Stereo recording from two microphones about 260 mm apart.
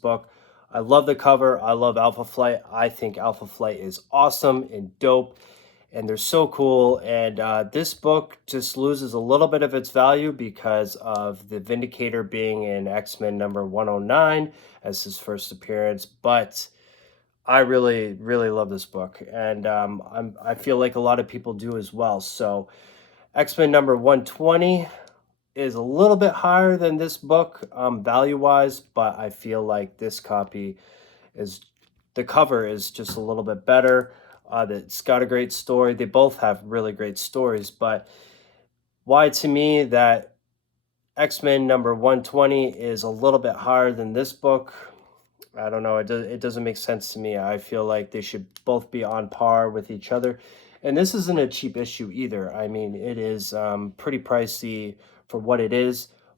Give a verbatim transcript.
book. I love the cover. I love Alpha Flight. I think Alpha Flight is awesome and dope, and they're so cool. And uh, this book just loses a little bit of its value because of the Vindicator being in X-Men number one oh nine as his first appearance. But I really, really love this book, and um, I'm, I feel like a lot of people do as well. So X-Men number one twenty is a little bit higher than this book um, value-wise, but I feel like this copy is, the cover is just a little bit better. Uh, it's got a great story. They both have really great stories, but why to me that X-Men number one twenty is a little bit higher than this book, I don't know. It, does, it doesn't make sense to me. I feel like they should both be on par with each other. And this isn't a cheap issue either. I mean, it is um, pretty pricey for what it is,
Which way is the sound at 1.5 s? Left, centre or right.
Right.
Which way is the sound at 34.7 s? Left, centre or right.
Right.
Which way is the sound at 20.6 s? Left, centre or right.
Right.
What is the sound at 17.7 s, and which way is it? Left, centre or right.
Speech, right.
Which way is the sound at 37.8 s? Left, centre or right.
Right.